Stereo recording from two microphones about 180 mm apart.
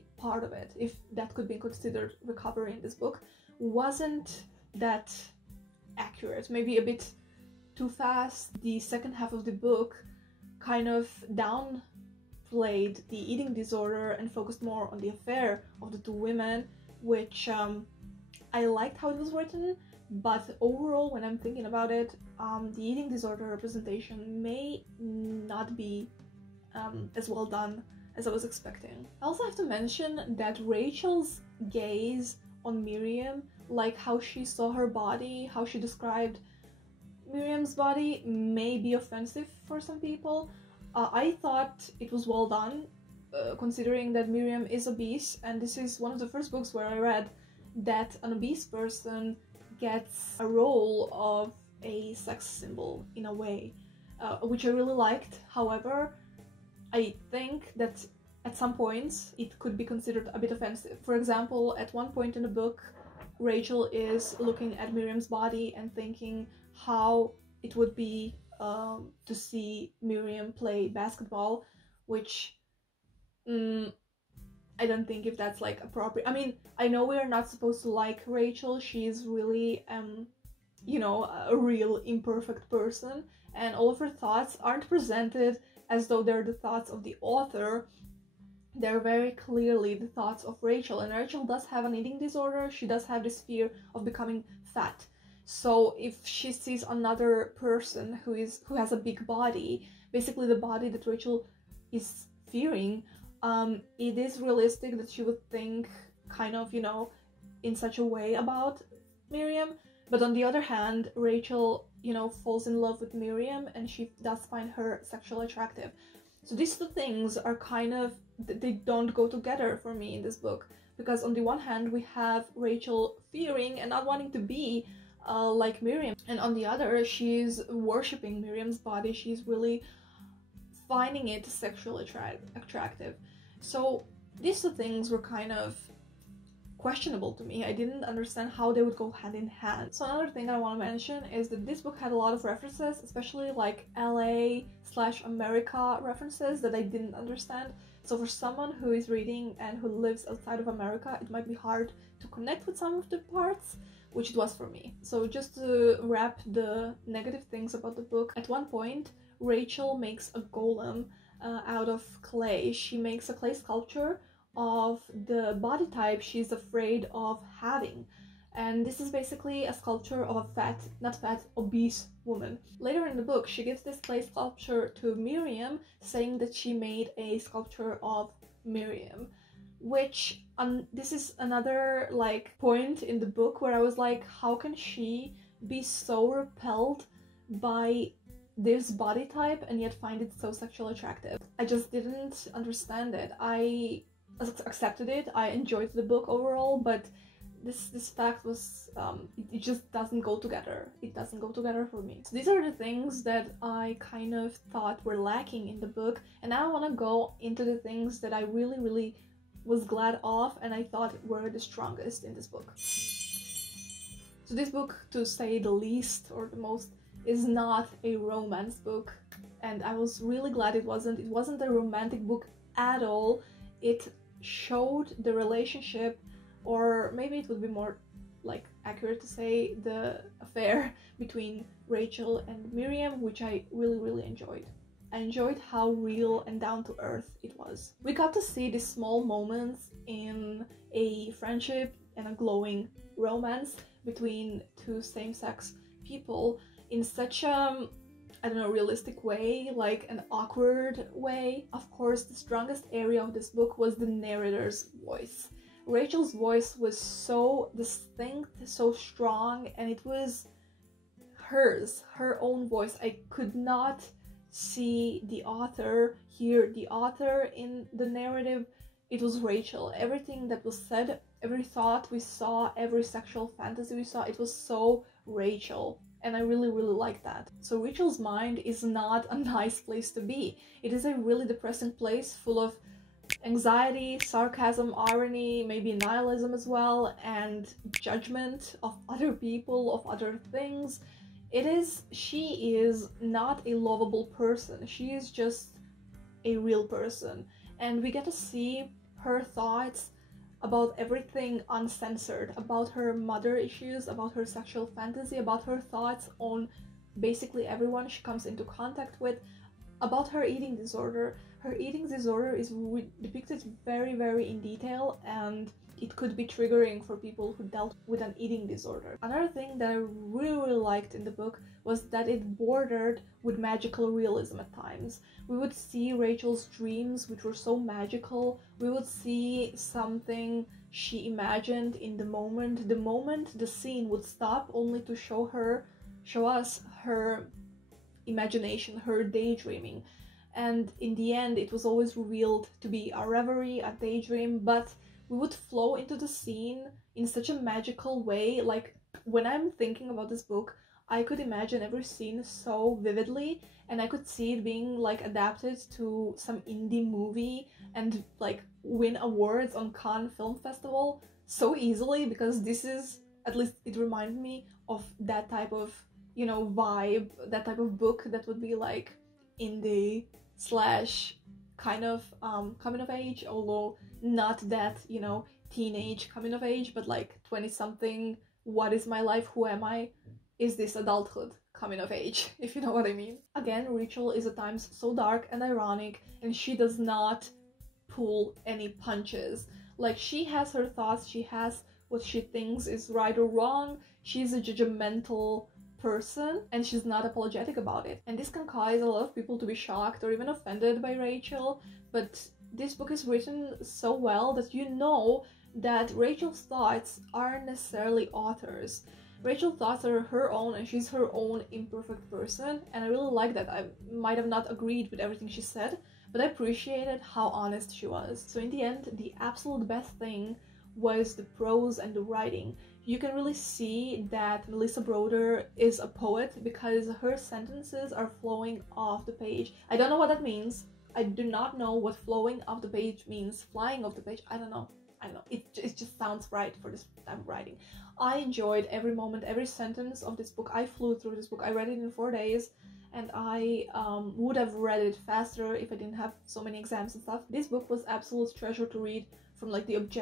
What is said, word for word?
part of it, if that could be considered recovery in this book, wasn't that accurate, maybe a bit too fast. The second half of the book kind of downplayed the eating disorder and focused more on the affair of the two women, which um, I liked how it was written, but overall, when I'm thinking about it, um, the eating disorder representation may not be um, as well done as I was expecting. I also have to mention that Rachel's gaze on Miriam, like how she saw her body, how she described Miriam's body, may be offensive for some people. Uh, I thought it was well done, uh, considering that Miriam is obese, and this is one of the first books where I read that an obese person gets a role of a sex symbol in a way, uh, which I really liked. However, I think that at some points it could be considered a bit offensive. For example, at one point in the book, Rachel is looking at Miriam's body and thinking how it would be um, to see Miriam play basketball, which um, I don't think if that's like appropriate. I mean, I know we're not supposed to like Rachel. She's really, um, you know, a real imperfect person, and all of her thoughts aren't presented as though they're the thoughts of the author. They're very clearly the thoughts of Rachel, and Rachel does have an eating disorder. She does have this fear of becoming fat. So if she sees another person who is who has a big body, basically the body that Rachel is fearing, um, it is realistic that she would think kind of, you know, in such a way about Miriam. But on the other hand, Rachel, you know, falls in love with Miriam and she does find her sexually attractive. So these two things are kind of, they don't go together for me in this book. Because on the one hand, we have Rachel fearing and not wanting to be uh, like Miriam. And on the other, she's worshipping Miriam's body. She's really finding it sexually attra attractive. So these two things were kind of questionable to me. I didn't understand how they would go hand in hand. So another thing I want to mention is that this book had a lot of references, especially like L A slash America references that I didn't understand. So for someone who is reading and who lives outside of America, it might be hard to connect with some of the parts, which it was for me. So just to wrap the negative things about the book, at one point Rachel makes a golem uh, out of clay. She makes a clay sculpture of the body type she's afraid of having, and this is basically a sculpture of a fat, not fat, obese woman. Later in the book, she gives this clay sculpture to Miriam, saying that she made a sculpture of Miriam, which um, this is another like point in the book where I was like, how can she be so repelled by this body type and yet find it so sexually attractive? I just didn't understand it. I accepted it, I enjoyed the book overall, but this this fact was um it, it just doesn't go together. It doesn't go together for me. So these are the things that I kind of thought were lacking in the book, and now I want to go into the things that I really really was glad of and I thought were the strongest in this book. So this book, to say the least or the most, is not a romance book, and I was really glad it wasn't. It wasn't a romantic book at all. It showed the relationship, or maybe it would be more like accurate to say the affair between Rachel and Miriam, which I really really enjoyed. I enjoyed how real and down to earth it was. We got to see these small moments in a friendship and a glowing romance between two same-sex people in such a, I don't know, realistic way, like an awkward way. Of course, the strongest area of this book was the narrator's voice. Rachel's voice was so distinct, so strong, and it was hers, her own voice. I could not see the author, hear the author in the narrative. It was Rachel. Everything that was said, every thought we saw, every sexual fantasy we saw, it was so Rachel. And I really, really like that. So Rachel's mind is not a nice place to be. It is a really depressing place full of anxiety, sarcasm, irony, maybe nihilism as well, and judgment of other people, of other things. It is, she is not a lovable person. She is just a real person. And we get to see her thoughts about everything uncensored, about her mother issues, about her sexual fantasy, about her thoughts on basically everyone she comes into contact with, about her eating disorder. Her eating disorder is depicted very, very in detail, and it could be triggering for people who dealt with an eating disorder. Another thing that I really, really liked in the book was that it bordered with magical realism at times. We would see Rachel's dreams, which were so magical. We would see something she imagined in the moment. The moment the scene would stop, only to show her, show us her imagination, her daydreaming. And in the end, it was always revealed to be a reverie, a daydream, but we would flow into the scene in such a magical way. Like, when I'm thinking about this book, I could imagine every scene so vividly, and I could see it being like adapted to some indie movie and like win awards on Cannes Film Festival so easily, because this is, at least it reminded me of that type of, you know, vibe, that type of book that would be like indie slash kind of um, coming of age, although not that, you know, teenage coming of age, but like twenty something, what is my life, who am I, is this adulthood coming of age, if you know what I mean. Again, Rachel is at times so dark and ironic, and she does not pull any punches. Like, she has her thoughts, she has what she thinks is right or wrong, she's a judgmental person, and she's not apologetic about it. And this can cause a lot of people to be shocked or even offended by Rachel, but this book is written so well that you know that Rachel's thoughts aren't necessarily authors. Rachel's thoughts are her own, and she's her own imperfect person, and I really like that. I might have not agreed with everything she said, but I appreciated how honest she was. So in the end, the absolute best thing was the prose and the writing. You can really see that Melissa Broder is a poet because her sentences are flowing off the page. I don't know what that means. I do not know what flowing off the page means. Flying off the page, I don't know. I don't know. It, it just sounds right for this type of writing. I enjoyed every moment, every sentence of this book. I flew through this book. I read it in four days. And I um, would have read it faster if I didn't have so many exams and stuff. This book was absolute treasure to read from like the objective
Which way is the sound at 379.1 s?
40° right (ahead or behind).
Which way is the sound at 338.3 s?
40° right (ahead or behind).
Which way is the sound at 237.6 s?
40° right (ahead or behind).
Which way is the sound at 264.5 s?
40° right (ahead or behind).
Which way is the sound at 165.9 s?
35° right (ahead or behind).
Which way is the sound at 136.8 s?
40° right (ahead or behind).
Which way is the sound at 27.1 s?
40° right (ahead or behind).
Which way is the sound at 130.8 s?
40° right (ahead or behind).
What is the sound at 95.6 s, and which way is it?
A woman's voice, 35° right (ahead or behind).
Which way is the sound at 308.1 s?
40° right (ahead or behind).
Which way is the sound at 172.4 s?
40° right (ahead or behind).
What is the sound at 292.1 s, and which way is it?
Speech, 35° right (ahead or behind).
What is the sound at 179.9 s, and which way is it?
A woman's voice, 40° right (ahead or behind).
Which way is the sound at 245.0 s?
35° right (ahead or behind).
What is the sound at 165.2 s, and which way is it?
Speech, 35° right (ahead or behind).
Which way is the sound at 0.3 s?
35° right (ahead or behind).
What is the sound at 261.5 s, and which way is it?
Speech, 40° right (ahead or behind).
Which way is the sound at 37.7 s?
40° right (ahead or behind).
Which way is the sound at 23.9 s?
35° right (ahead or behind).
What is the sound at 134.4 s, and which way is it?
A woman's voice, 40° right (ahead or behind).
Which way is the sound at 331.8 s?
35° right (ahead or behind).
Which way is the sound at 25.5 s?
35° right (ahead or behind).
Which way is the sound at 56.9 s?
35° right (ahead or behind).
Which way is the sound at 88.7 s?
35° right (ahead or behind).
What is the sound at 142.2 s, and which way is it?
Speech, 40° right (ahead or behind).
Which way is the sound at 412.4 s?
35° right (ahead or behind).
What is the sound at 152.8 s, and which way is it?
Speech, 40° right (ahead or behind).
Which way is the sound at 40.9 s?
40° right (ahead or behind).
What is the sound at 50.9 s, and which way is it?
Speech, 40° right (ahead or behind).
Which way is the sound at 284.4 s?
40° right (ahead or behind).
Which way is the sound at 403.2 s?
40° right (ahead or behind).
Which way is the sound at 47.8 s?
35° right (ahead or behind).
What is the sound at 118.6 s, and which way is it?
A woman's voice, 40° right (ahead or behind).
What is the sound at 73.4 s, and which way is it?
Speech, 35° right (ahead or behind).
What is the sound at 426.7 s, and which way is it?
Speech, 40° right (ahead or behind).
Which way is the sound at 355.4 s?
40° right (ahead or behind).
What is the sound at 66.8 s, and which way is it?
Speech, 40° right (ahead or behind).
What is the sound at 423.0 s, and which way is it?
Speech, 35° right (ahead or behind).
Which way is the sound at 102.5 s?
40° right (ahead or behind).